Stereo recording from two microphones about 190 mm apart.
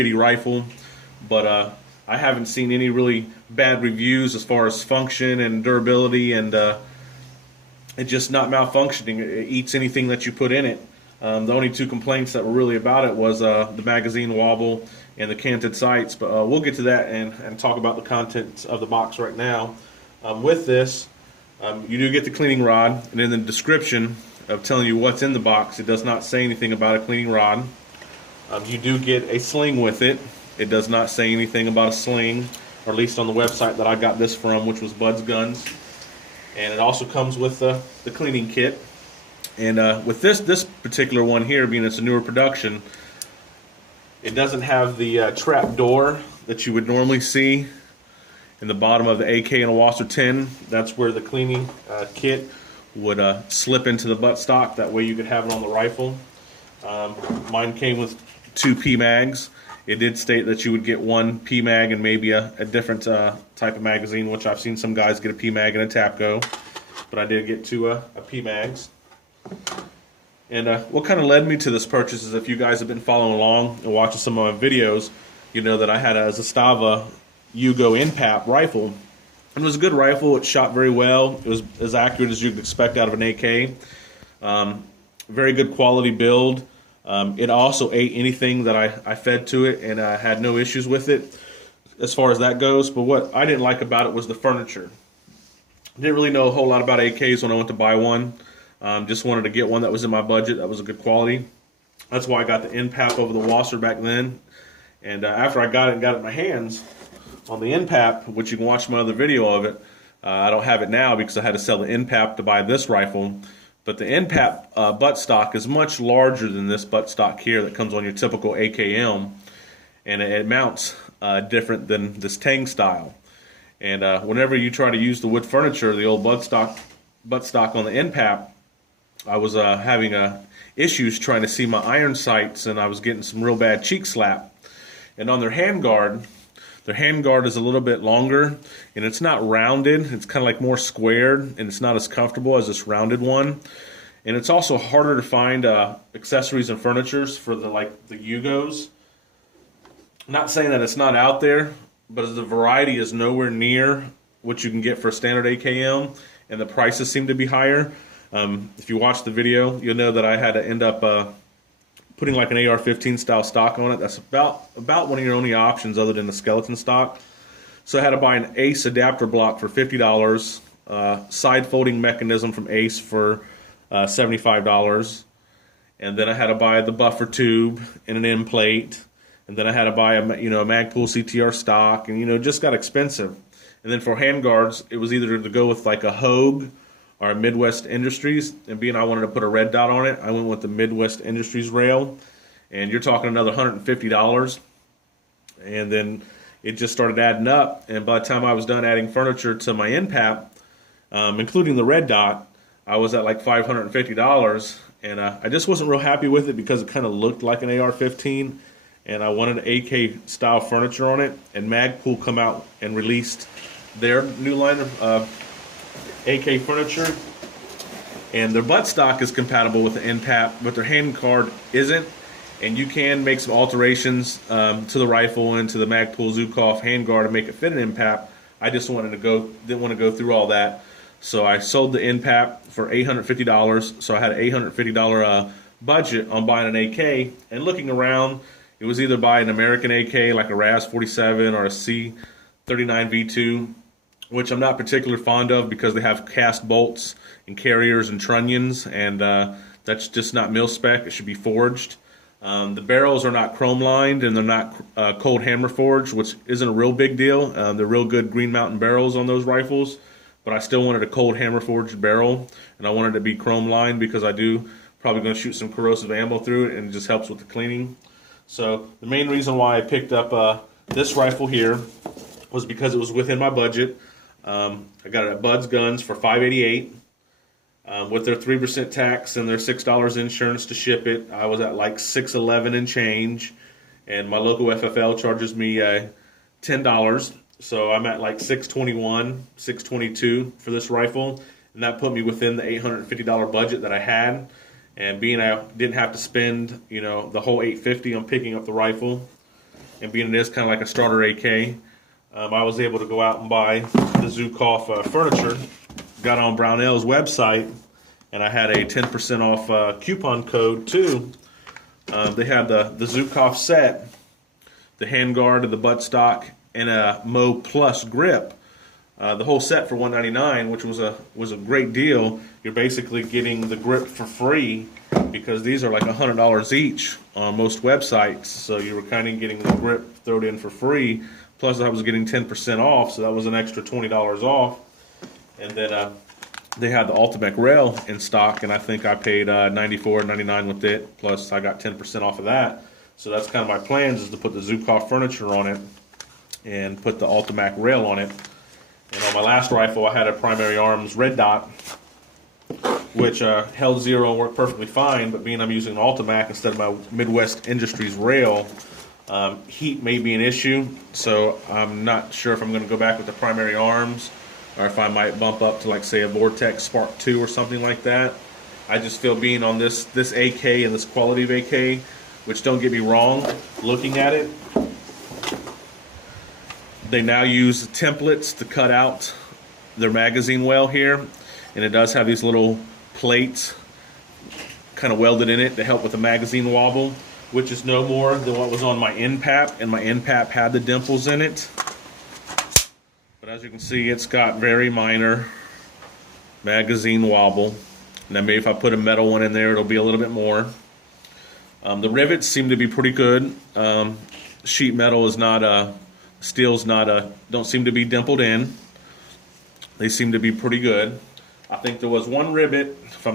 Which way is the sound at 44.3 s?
40° left (ahead or behind).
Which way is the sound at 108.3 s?
60° left (ahead or behind).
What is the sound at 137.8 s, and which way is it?
Speech, 65° left (ahead or behind).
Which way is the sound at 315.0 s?
60° left (ahead or behind).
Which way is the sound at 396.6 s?
65° left (ahead or behind).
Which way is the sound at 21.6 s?
50° left (ahead or behind).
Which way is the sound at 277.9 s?
45° left (ahead or behind).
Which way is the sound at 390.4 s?
65° left (ahead or behind).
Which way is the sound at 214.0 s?
65° left (ahead or behind).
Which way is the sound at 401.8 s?
65° left (ahead or behind).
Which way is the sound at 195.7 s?
55° left (ahead or behind).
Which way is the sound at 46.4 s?
45° left (ahead or behind).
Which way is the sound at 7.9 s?
60° left (ahead or behind).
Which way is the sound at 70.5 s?
55° left (ahead or behind).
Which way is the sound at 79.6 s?
65° left (ahead or behind).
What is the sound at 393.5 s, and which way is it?
Speech, 60° left (ahead or behind).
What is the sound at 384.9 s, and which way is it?
Speech, 60° left (ahead or behind).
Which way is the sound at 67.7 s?
45° left (ahead or behind).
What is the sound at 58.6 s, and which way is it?
Speech, 65° left (ahead or behind).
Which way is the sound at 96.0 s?
50° left (ahead or behind).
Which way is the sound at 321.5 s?
65° left (ahead or behind).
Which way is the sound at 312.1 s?
65° left (ahead or behind).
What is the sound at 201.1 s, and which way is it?
Speech, 50° left (ahead or behind).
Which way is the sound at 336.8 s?
60° left (ahead or behind).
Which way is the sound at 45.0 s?
25° left (ahead or behind).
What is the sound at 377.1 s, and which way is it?
Speech, 65° left (ahead or behind).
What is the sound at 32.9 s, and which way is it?
Speech, 40° left (ahead or behind).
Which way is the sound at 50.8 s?
45° left (ahead or behind).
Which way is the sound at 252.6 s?
65° left (ahead or behind).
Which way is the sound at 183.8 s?
65° left (ahead or behind).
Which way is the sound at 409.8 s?
65° left (ahead or behind).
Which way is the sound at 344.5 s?
55° left (ahead or behind).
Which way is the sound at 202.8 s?
65° left (ahead or behind).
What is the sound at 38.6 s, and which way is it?
Speech, 60° left (ahead or behind).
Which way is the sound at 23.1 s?
65° left (ahead or behind).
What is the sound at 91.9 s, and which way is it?
Speech, 35° left (ahead or behind).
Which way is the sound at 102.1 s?
55° left (ahead or behind).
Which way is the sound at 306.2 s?
55° left (ahead or behind).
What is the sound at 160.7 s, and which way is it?
Speech, 60° left (ahead or behind).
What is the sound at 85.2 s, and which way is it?
Speech, 55° left (ahead or behind).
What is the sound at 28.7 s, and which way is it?
Speech, 30° left (ahead or behind).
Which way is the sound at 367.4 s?
60° left (ahead or behind).